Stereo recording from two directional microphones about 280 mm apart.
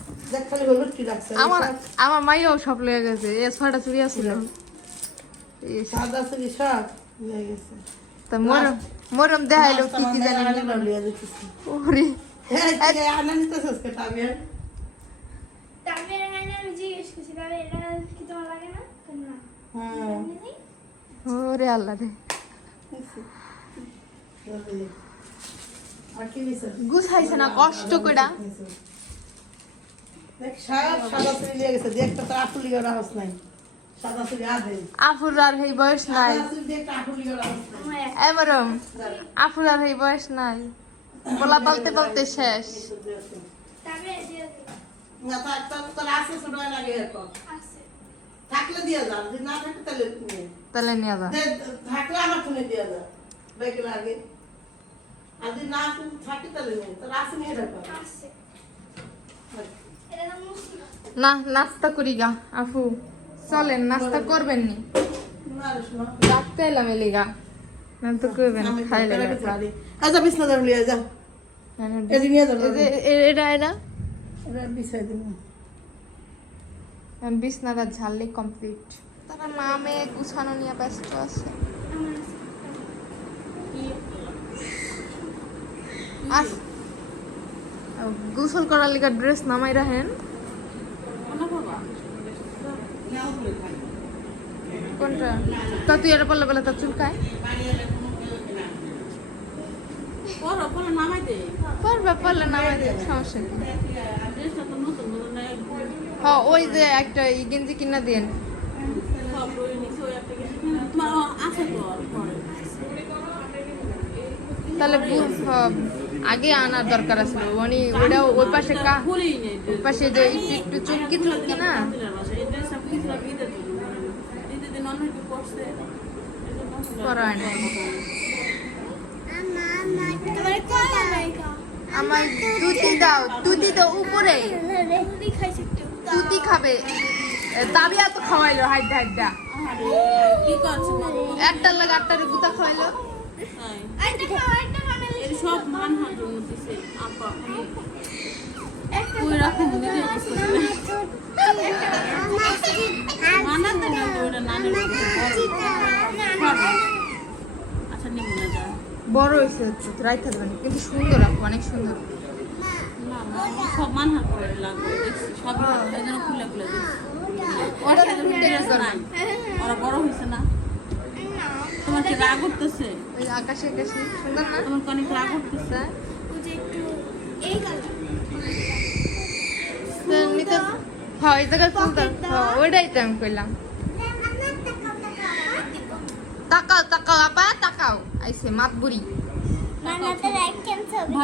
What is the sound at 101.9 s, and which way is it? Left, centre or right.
A woman's voice, centre.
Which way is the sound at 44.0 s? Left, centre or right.
Centre.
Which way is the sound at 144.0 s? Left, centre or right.
Centre.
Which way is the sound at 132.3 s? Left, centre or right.
Centre.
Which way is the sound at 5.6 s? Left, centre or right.
Centre.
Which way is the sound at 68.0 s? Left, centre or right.
Centre.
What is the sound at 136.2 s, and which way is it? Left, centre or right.
A woman's voice, centre.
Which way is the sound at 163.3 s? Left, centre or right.
Centre.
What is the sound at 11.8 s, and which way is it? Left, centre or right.
A woman's voice, centre.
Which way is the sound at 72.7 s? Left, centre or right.
Centre.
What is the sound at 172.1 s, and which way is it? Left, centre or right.
A woman's voice, centre.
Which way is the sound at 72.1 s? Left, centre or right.
Right.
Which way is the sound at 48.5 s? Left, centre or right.
Centre.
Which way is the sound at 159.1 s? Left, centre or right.
Centre.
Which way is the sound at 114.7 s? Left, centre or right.
Centre.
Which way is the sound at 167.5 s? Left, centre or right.
Centre.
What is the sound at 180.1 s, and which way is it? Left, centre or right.
Child singing, centre.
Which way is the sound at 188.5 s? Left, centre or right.
Centre.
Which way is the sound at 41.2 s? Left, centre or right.
Centre.